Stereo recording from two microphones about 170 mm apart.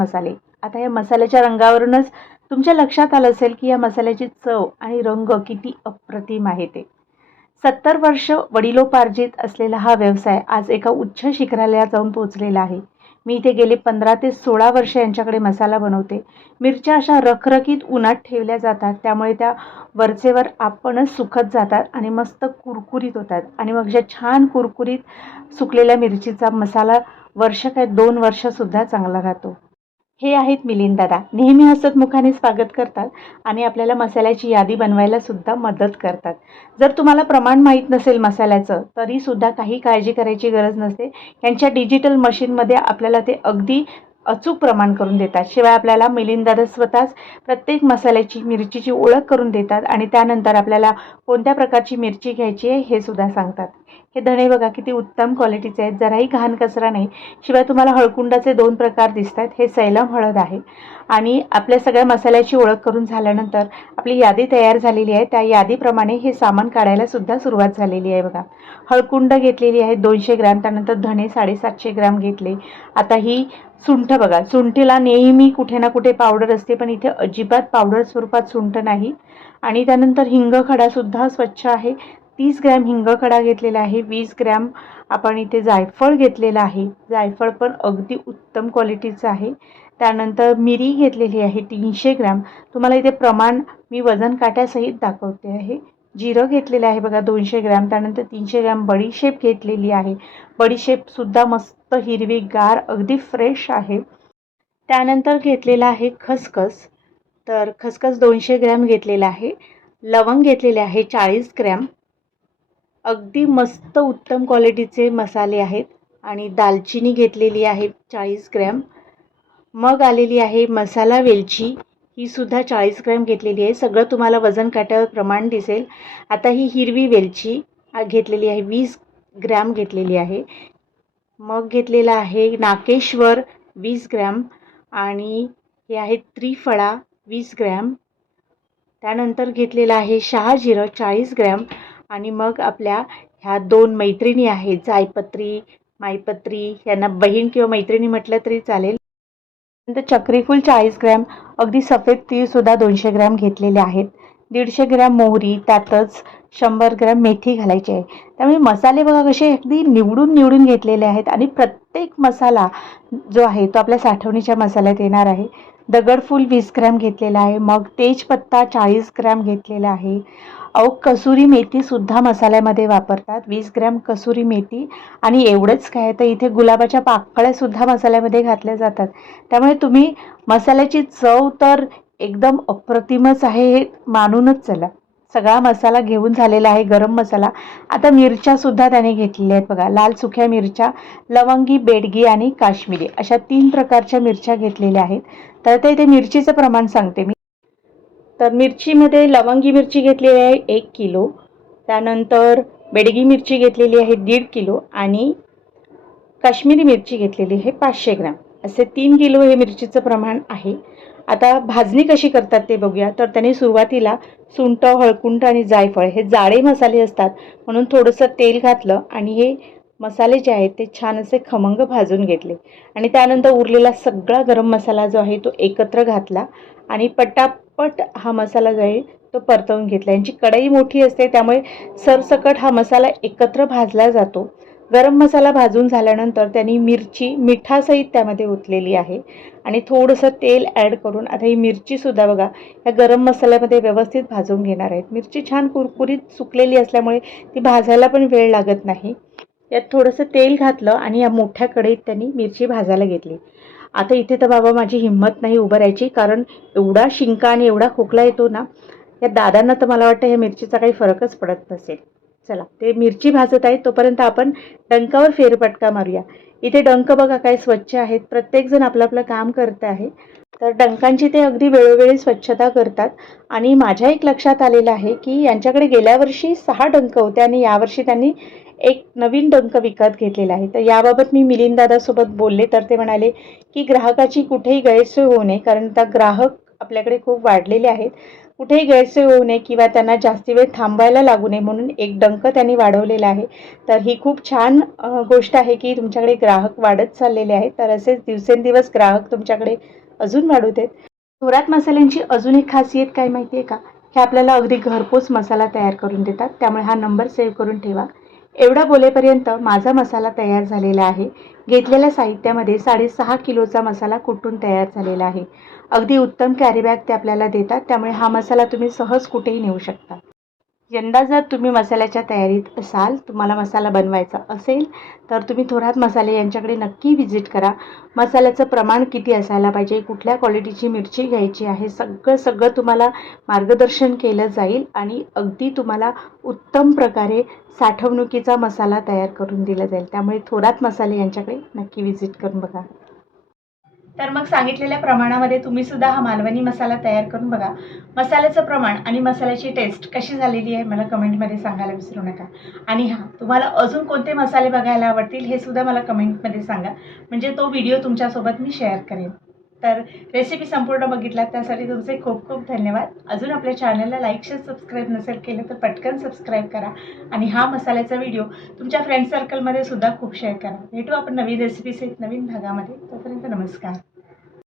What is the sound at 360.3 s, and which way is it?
A woman's voice, 5° right (ahead or behind).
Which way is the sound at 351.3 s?
5° right (ahead or behind).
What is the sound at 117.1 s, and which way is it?
A woman's voice, 20° left (ahead or behind).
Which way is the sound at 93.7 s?
10° left (ahead or behind).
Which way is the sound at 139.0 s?
15° left (ahead or behind).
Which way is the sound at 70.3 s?
10° left (ahead or behind).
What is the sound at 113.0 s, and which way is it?
A woman's voice, 15° left (ahead or behind).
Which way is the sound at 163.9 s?
15° left (ahead or behind).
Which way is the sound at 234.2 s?
10° left (ahead or behind).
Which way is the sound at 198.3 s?
5° left (ahead or behind).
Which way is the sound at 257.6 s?
10° left (ahead or behind).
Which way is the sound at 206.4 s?
10° left (ahead or behind).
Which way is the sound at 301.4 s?
15° left (ahead or behind).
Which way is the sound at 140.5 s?
15° left (ahead or behind).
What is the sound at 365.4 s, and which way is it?
A woman's voice, 5° right (ahead or behind).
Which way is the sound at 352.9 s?
5° right (ahead or behind).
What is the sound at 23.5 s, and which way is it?
A woman's voice, 10° left (ahead or behind).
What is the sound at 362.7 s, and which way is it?
A woman's voice, 5° right (ahead or behind).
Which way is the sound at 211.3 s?
10° left (ahead or behind).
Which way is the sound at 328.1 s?
20° left (ahead or behind).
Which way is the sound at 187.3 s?
15° left (ahead or behind).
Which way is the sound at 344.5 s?
5° right (ahead or behind).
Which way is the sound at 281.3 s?
Centre (ahead or behind).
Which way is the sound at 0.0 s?
10° left (ahead or behind).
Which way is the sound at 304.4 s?
15° left (ahead or behind).